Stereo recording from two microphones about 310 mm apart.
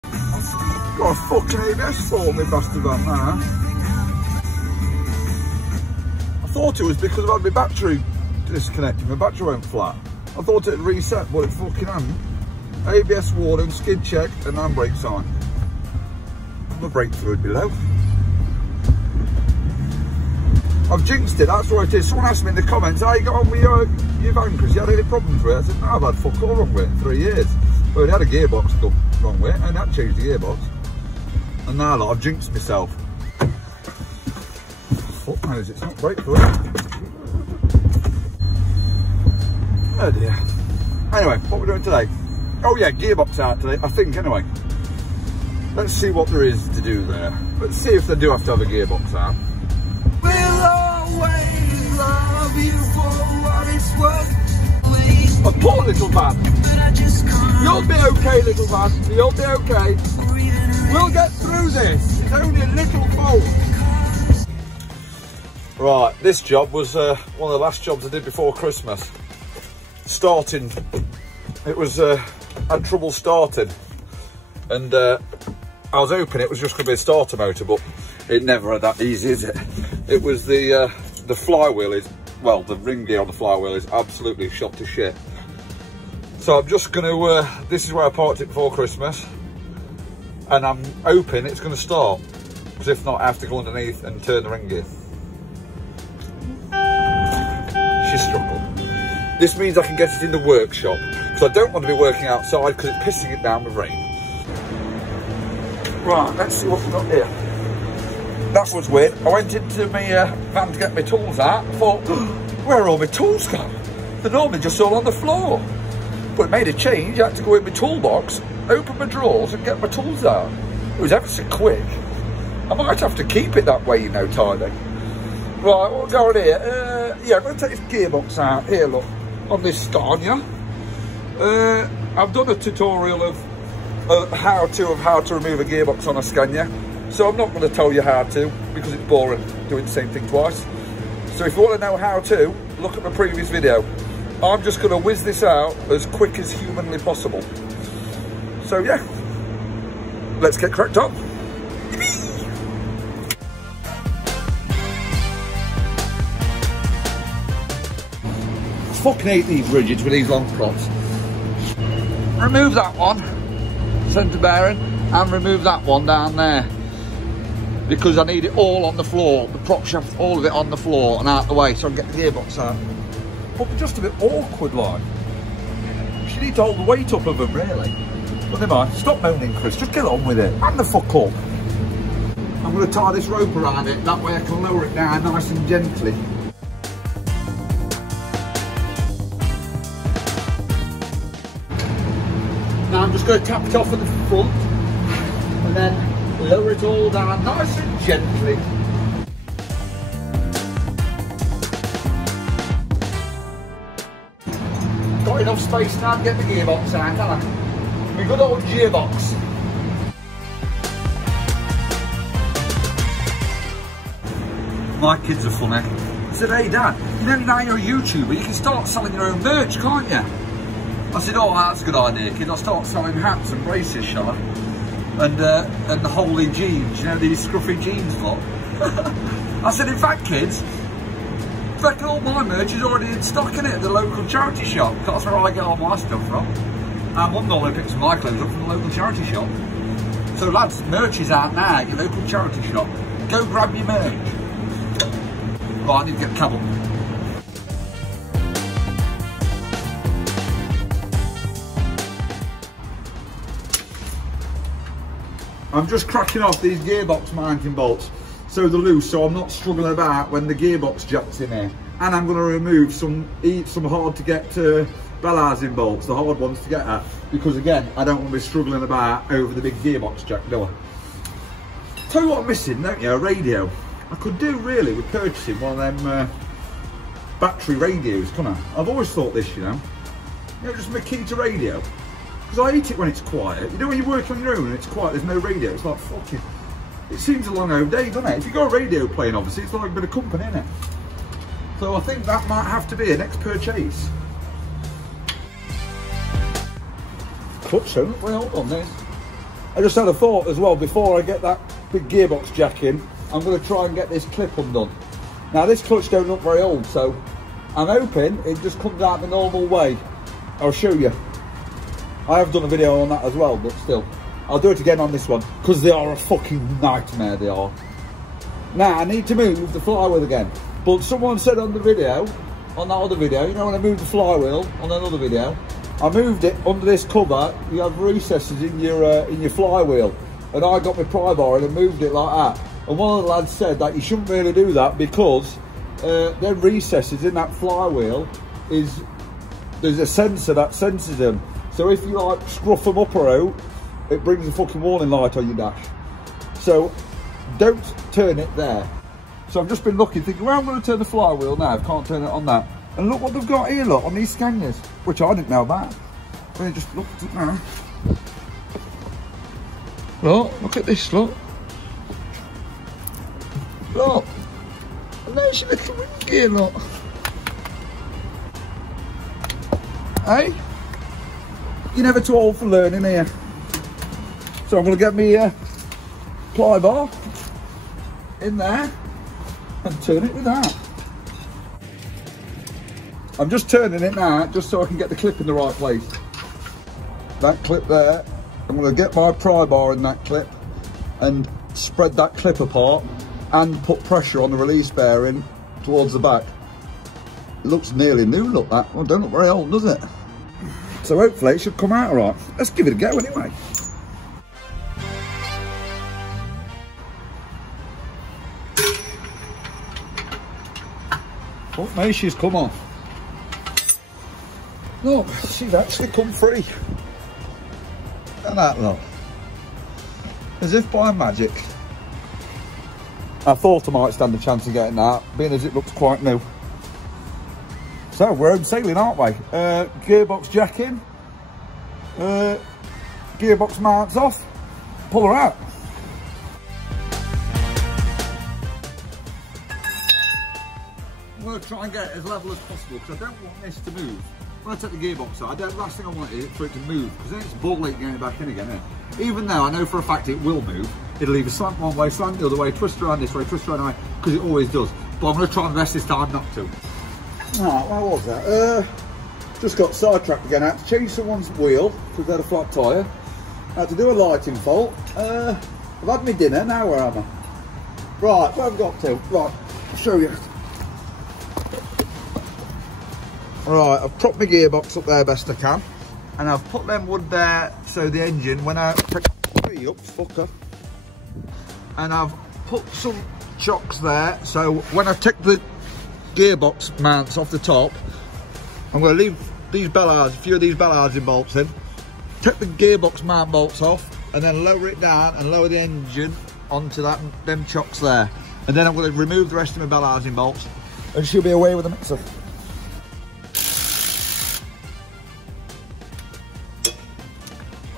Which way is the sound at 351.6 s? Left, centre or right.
Centre.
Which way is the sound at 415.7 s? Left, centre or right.
Centre.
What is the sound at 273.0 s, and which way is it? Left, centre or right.
Speech, centre.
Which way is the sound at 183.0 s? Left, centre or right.
Centre.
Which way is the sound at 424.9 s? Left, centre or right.
Centre.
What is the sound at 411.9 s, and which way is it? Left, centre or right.
Speech, centre.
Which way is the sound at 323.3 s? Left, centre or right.
Centre.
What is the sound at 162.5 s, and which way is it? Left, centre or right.
Speech, centre.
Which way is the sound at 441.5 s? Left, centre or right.
Centre.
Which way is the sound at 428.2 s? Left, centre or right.
Centre.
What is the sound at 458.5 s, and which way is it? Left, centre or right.
Speech, centre.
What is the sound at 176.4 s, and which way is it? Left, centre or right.
Speech, centre.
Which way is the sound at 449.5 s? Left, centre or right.
Centre.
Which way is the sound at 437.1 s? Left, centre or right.
Centre.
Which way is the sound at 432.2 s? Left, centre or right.
Centre.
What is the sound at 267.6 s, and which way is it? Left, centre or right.
Speech, centre.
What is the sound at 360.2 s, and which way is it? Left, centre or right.
Speech, centre.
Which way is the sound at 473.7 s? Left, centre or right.
Centre.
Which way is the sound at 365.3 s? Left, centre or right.
Centre.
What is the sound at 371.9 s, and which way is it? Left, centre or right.
Speech, centre.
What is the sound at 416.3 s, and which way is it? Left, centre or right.
Speech, centre.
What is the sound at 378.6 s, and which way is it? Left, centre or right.
Speech, centre.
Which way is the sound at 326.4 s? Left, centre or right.
Centre.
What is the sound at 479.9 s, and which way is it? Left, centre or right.
Speech, left.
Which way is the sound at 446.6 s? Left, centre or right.
Centre.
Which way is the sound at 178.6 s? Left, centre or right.
Centre.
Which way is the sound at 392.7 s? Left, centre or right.
Centre.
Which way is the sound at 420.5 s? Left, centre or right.
Centre.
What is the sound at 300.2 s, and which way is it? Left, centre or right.
Speech, centre.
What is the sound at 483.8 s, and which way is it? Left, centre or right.
Speech, centre.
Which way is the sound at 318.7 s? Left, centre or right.
Centre.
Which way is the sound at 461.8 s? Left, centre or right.
Centre.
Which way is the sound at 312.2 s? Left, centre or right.
Centre.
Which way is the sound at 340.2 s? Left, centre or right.
Centre.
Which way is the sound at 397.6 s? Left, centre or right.
Centre.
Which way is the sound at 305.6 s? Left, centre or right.
Centre.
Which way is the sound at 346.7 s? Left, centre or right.
Centre.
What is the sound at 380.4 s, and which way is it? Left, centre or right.
Speech, centre.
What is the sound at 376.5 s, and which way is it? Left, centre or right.
Speech, centre.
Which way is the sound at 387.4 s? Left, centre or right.
Centre.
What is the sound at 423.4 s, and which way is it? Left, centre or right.
Speech, centre.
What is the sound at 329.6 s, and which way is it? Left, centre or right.
Speech, centre.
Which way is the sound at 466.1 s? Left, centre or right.
Centre.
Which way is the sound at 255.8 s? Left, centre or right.
Centre.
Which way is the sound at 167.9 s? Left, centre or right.
Centre.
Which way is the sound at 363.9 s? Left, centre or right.
Centre.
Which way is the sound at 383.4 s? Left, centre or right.
Centre.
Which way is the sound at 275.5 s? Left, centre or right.
Centre.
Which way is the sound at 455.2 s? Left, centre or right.
Centre.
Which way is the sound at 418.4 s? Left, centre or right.
Centre.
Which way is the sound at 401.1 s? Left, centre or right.
Centre.